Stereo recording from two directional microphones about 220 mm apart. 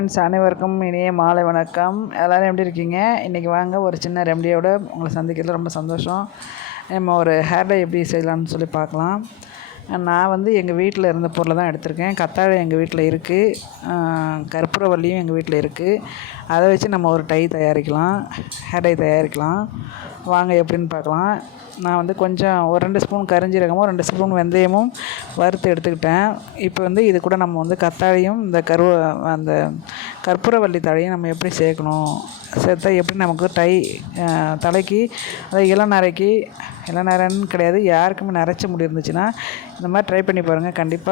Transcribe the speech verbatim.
Friends அனைவருக்கும் இனிய மாலை வணக்கம். எல்லோரும் எப்படி இருக்கீங்க? இன்றைக்கி வாங்க ஒரு சின்ன ரெமடியோட உங்களை சந்திக்கிறதுல ரொம்ப சந்தோஷம். நம்ம ஒரு ஹேர் டை எப்படி செய்யலாம்னு சொல்லி பார்க்கலாம். நான் வந்து எங்கள் வீட்டில் இருந்த பொருளை தான் எடுத்திருக்கேன். கத்தாழை எங்கள் வீட்டில் இருக்குது, கற்பூரவல்லியும் எங்கள் வீட்டில் இருக்குது. அதை வச்சு நம்ம ஒரு டை தயாரிக்கலாம், ஹேர் டை தயாரிக்கலாம். வாங்க எப்படின்னு பார்க்கலாம். நான் வந்து கொஞ்சம் ஒரு ரெண்டு ஸ்பூன் கரிஞ்சீரகமும் ரெண்டு ஸ்பூன் வெந்தயமும் வறுத்து எடுத்துக்கிட்டேன். இப்போ வந்து இது கூட நம்ம வந்து கத்தாழையும் இந்த கரு அந்த கற்பூரவல்லி தழையும் நம்ம எப்படி சேர்க்கணும், சேர்த்தா எப்படி நமக்கு டை தலைக்கு அதை இளநரைக்கு இளநரைன்னு கிடையாது, யாருக்குமே நரைச்ச முடி இருந்துச்சுன்னா இந்த மாதிரி ட்ரை பண்ணி பாருங்கள். கண்டிப்பாக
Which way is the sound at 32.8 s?
45° left (ahead or behind).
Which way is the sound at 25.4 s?
60° left (ahead or behind).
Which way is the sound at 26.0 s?
45° left (ahead or behind).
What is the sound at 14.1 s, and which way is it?
Speech, 50° left (ahead or behind).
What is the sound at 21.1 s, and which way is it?
Speech, 45° left (ahead or behind).